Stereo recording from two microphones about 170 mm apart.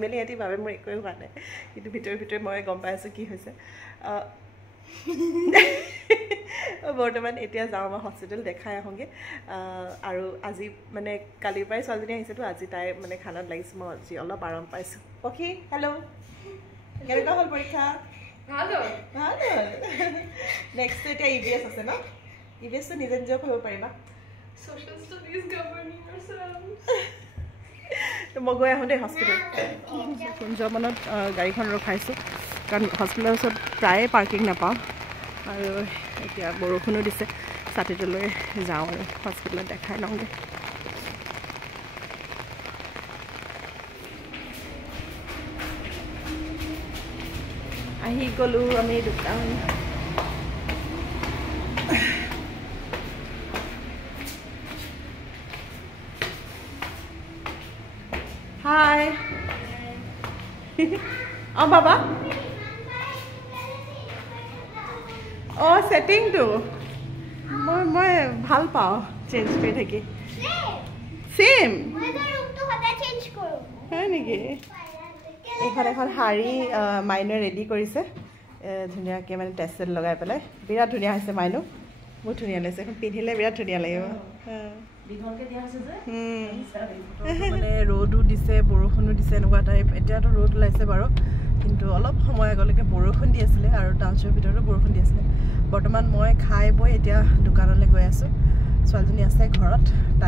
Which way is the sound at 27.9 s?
Centre (ahead or behind).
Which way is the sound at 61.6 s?
10° right (ahead or behind).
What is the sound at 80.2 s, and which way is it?
A woman's voice, 10° left (ahead or behind).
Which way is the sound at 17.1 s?
35° left (ahead or behind).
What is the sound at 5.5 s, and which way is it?
Speech, 5° right (ahead or behind).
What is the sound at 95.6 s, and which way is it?
Speech, 15° right (ahead or behind).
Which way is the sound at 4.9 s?
30° right (ahead or behind).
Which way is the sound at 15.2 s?
15° left (ahead or behind).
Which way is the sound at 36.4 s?
10° right (ahead or behind).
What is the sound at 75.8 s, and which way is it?
Speech, 10° left (ahead or behind).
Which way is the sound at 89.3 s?
10° right (ahead or behind).